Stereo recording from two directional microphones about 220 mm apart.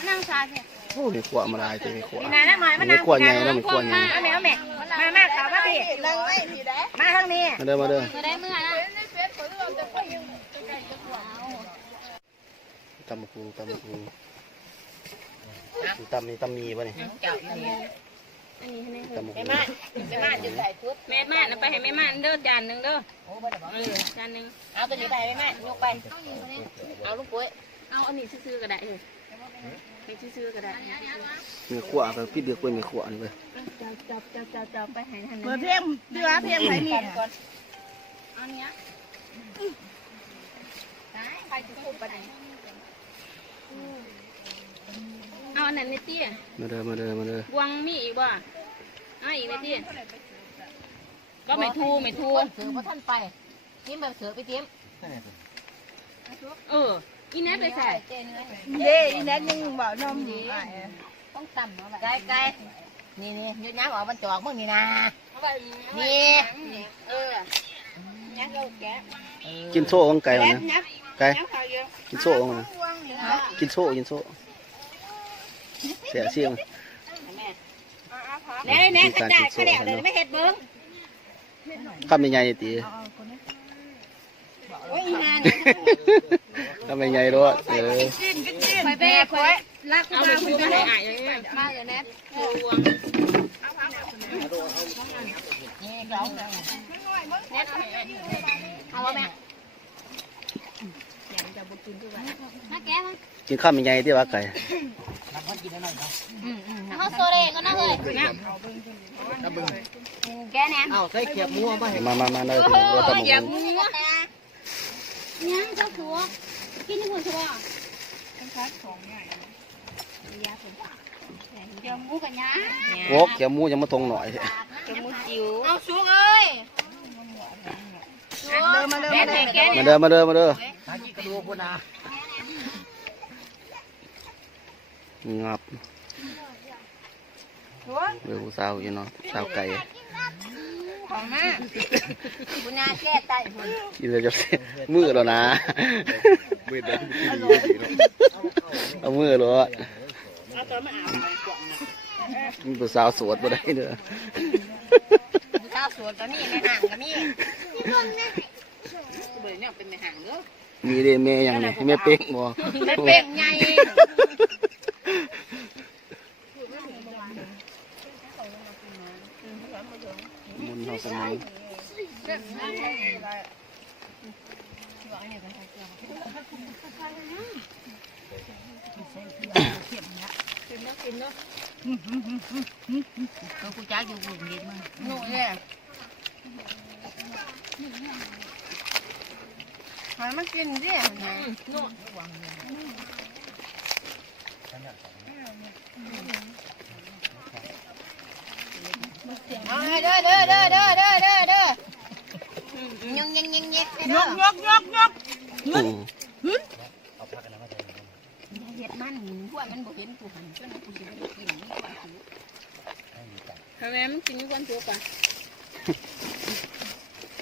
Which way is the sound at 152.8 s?
5° right (ahead or behind).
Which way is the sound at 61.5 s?
20° right (ahead or behind).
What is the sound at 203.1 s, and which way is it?
Speech, 15° right (ahead or behind).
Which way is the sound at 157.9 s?
50° left (ahead or behind).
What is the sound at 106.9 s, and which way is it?
Speech, 15° right (ahead or behind).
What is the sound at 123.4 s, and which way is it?
Speech, centre (ahead or behind).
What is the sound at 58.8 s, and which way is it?
Speech, 10° left (ahead or behind).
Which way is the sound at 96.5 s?
5° left (ahead or behind).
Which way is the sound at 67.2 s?
35° right (ahead or behind).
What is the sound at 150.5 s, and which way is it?
Speech, 35° right (ahead or behind).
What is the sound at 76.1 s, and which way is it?
Speech, centre (ahead or behind).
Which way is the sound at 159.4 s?
45° right (ahead or behind).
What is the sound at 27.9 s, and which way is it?
Speech, 50° left (ahead or behind).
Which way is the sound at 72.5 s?
10° right (ahead or behind).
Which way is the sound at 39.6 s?
25° left (ahead or behind).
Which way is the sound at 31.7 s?
10° right (ahead or behind).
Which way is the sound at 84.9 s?
20° right (ahead or behind).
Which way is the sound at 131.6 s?
15° right (ahead or behind).